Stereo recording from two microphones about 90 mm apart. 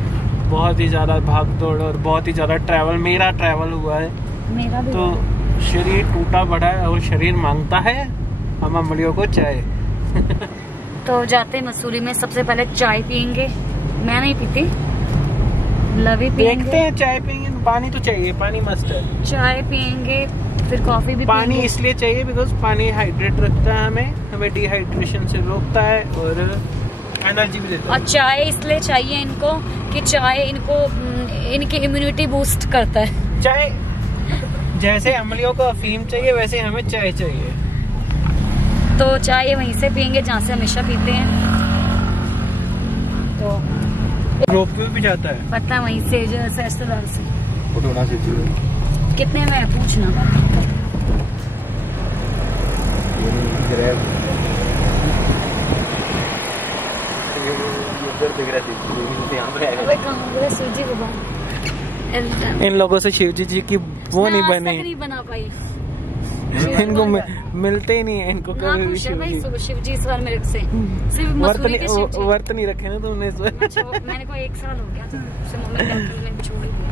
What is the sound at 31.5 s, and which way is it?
Speech, 5° left (ahead or behind).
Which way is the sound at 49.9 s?
20° left (ahead or behind).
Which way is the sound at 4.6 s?
15° right (ahead or behind).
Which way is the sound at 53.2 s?
20° right (ahead or behind).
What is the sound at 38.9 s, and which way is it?
Speech, 15° left (ahead or behind).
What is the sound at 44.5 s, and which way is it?
Speech, 25° left (ahead or behind).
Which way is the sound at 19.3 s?
20° right (ahead or behind).